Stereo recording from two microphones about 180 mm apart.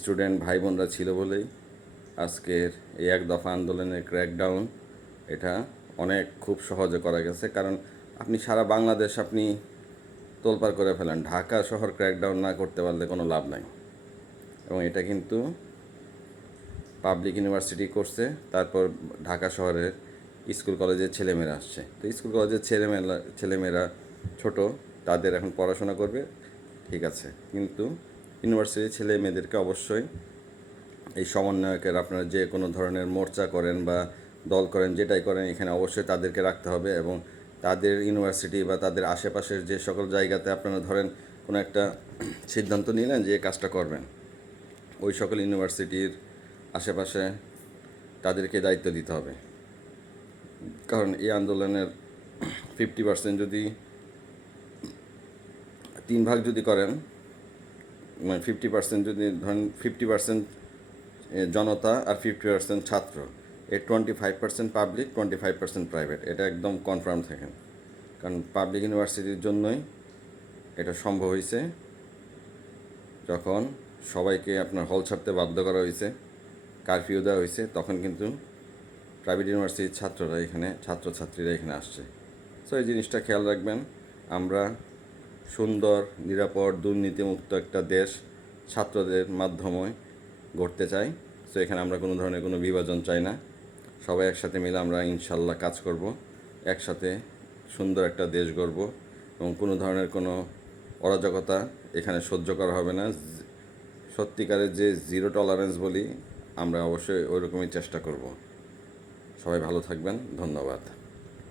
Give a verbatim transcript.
Student ভাই বোনরা ছিল বলেই আজকের এই এক দফা আন্দোলনের ক্র্যাকডাউন এটা অনেক খুব সহজে করা গেছে। কারণ আপনি সারা বাংলাদেশ আপনি তোলপাড় করে ফেলেন, ঢাকা শহর ক্র্যাকডাউন না করতে পারলে কোনো লাভ নাই। এবং এটা কিন্তু পাবলিক ইউনিভার্সিটি করছে, তারপর ঢাকা শহরের স্কুল কলেজের ছেলেমেয়েরা আসছে। তো স্কুল কলেজের ছেলেমেয়েরা ছেলেমেয়েরা ছোটো, তাদের এখন পড়াশোনা করবে, ঠিক আছে, কিন্তু ইউনিভার্সিটির ছেলে মেয়েদেরকে অবশ্যই এই সমন্বয়কের আপনারা যে কোনো ধরনের মোর্চা করেন বা দল করেন, যেটাই করেন, এখানে অবশ্যই তাদেরকে রাখতে হবে। এবং তাদের ইউনিভার্সিটি বা তাদের আশেপাশের যে সকল জায়গাতে আপনারা ধরেন কোনো একটা সিদ্ধান্ত নিলেন যে কাজটা করবেন, ওই সকল ইউনিভার্সিটির আশেপাশে তাদেরকে দায়িত্ব দিতে হবে। কারণ এই আন্দোলনের ফিফটি পার্সেন্ট যদি তিন ভাগ যদি করেন, মানে ফিফটি পার্সেন্ট যদি ধরেন ফিফটি পার্সেন্ট জনতা আর ফিফটি পার্সেন্ট ছাত্র, এই twenty five percent public, twenty five percent private, এটা একদম কনফার্ম থাকেন। কারণ পাবলিক ইউনিভার্সিটির জন্যই এটা সম্ভব হয়েছে, যখন সবাইকে আপনার হল ছাড়তে বাধ্য করা হয়েছে, কারফিউ দেওয়া হয়েছে, তখন কিন্তু প্রাইভেট ইউনিভার্সিটির ছাত্ররা এখানে ছাত্রছাত্রীরা এখানে আসছে। সো এই জিনিসটা খেয়াল রাখবেন। আমরা সুন্দর, নিরাপদ, দুর্নীতিমুক্ত একটা দেশ ছাত্রদের মাধ্যমে গড়তে চাই। সো এখানে আমরা কোনো ধরনের কোনো বিভাজন চাই না। সবাই একসাথে মিলে আমরা ইনশাল্লাহ কাজ করব, একসাথে সুন্দর একটা দেশ গড়ব এবং কোনো ধরনের কোনো অরাজকতা এখানে সহ্য করা হবে না। সত্যিকারের যে জিরো টলারেন্স বলি, আমরা অবশ্যই ওই রকমই চেষ্টা করব। সবাই ভালো থাকবেন, ধন্যবাদ।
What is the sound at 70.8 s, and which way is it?
Speech, 25° left (ahead or behind).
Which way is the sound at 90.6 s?
25° left (ahead or behind).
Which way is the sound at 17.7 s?
25° left (ahead or behind).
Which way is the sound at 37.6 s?
30° left (ahead or behind).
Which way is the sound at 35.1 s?
30° left (ahead or behind).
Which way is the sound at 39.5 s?
20° left (ahead or behind).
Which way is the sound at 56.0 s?
25° left (ahead or behind).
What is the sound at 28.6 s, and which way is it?
Speech, 30° left (ahead or behind).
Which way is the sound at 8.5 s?
10° left (ahead or behind).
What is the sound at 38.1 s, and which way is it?
Speech, 15° left (ahead or behind).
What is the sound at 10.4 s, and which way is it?
Speech, 25° left (ahead or behind).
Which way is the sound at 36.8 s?
10° left (ahead or behind).